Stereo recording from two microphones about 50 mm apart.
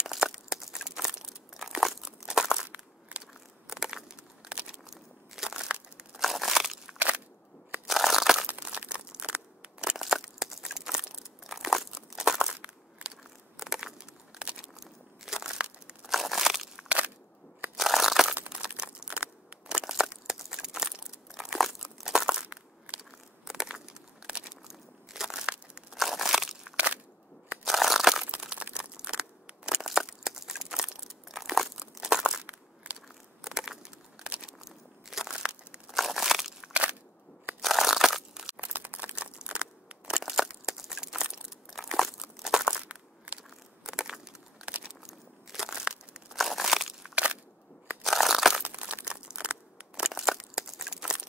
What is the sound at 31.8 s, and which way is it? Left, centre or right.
Crumpling, centre.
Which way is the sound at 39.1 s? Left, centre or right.
Right.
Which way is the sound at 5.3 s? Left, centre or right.
Centre.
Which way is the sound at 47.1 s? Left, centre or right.
Right.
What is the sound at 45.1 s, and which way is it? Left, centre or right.
Crunch, centre.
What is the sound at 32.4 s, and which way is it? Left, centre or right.
Crushing, right.